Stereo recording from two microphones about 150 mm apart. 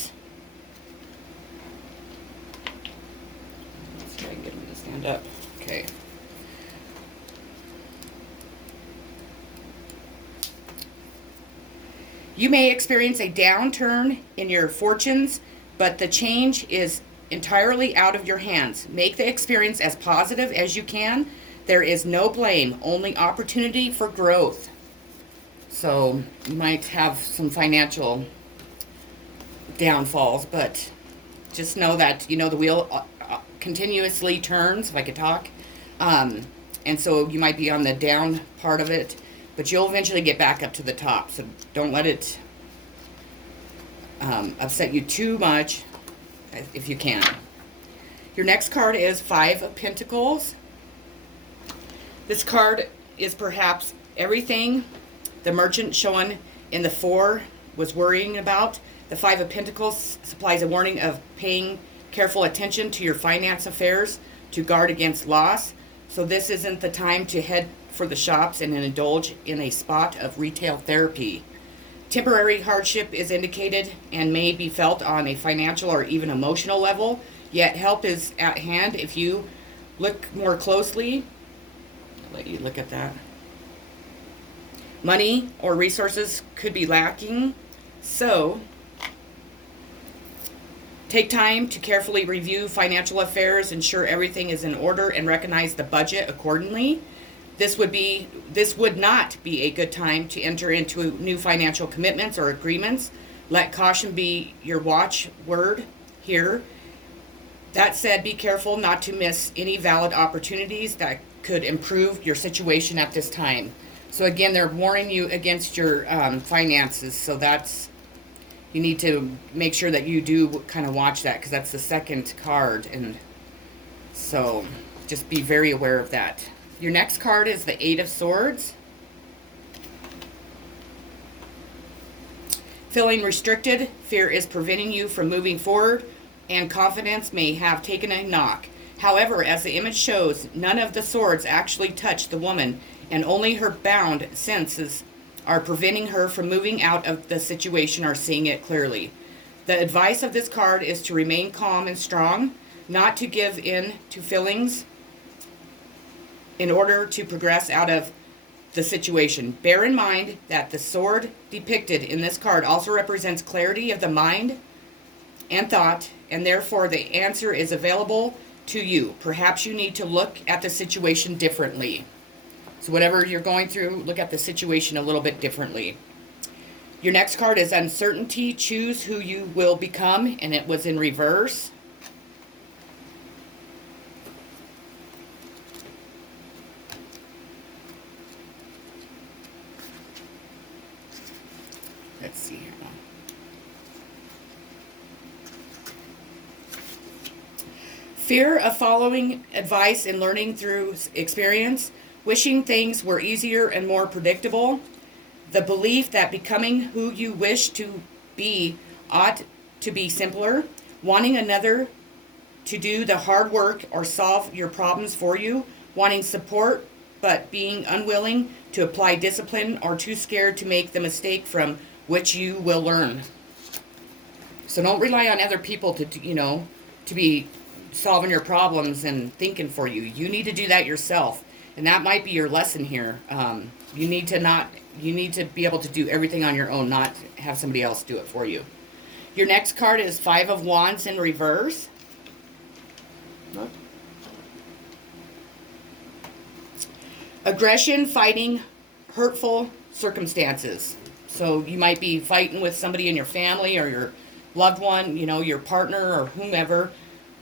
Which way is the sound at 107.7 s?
60° right (ahead or behind).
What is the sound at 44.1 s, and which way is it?
Speech, 65° right (ahead or behind).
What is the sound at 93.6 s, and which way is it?
Speech, 60° right (ahead or behind).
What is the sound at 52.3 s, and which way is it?
A woman's voice, 50° right (ahead or behind).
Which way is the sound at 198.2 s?
60° right (ahead or behind).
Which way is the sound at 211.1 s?
60° right (ahead or behind).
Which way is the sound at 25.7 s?
70° right (ahead or behind).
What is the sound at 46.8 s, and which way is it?
Speech, 65° right (ahead or behind).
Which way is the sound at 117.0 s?
70° right (ahead or behind).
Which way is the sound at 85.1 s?
60° right (ahead or behind).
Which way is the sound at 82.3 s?
55° right (ahead or behind).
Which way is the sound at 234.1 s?
65° right (ahead or behind).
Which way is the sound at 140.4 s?
60° right (ahead or behind).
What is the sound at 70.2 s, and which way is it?
A woman's voice, 60° right (ahead or behind).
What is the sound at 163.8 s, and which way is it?
Speech, 60° right (ahead or behind).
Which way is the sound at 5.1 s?
50° right (ahead or behind).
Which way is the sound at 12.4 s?
65° right (ahead or behind).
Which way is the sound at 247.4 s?
60° right (ahead or behind).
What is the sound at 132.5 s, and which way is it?
Speech, 65° right (ahead or behind).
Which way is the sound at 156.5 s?
55° right (ahead or behind).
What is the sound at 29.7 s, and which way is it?
Speech, 65° right (ahead or behind).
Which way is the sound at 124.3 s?
65° right (ahead or behind).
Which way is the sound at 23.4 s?
60° right (ahead or behind).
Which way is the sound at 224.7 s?
65° right (ahead or behind).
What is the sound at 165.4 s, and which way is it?
Speech, 60° right (ahead or behind).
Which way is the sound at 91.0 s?
60° right (ahead or behind).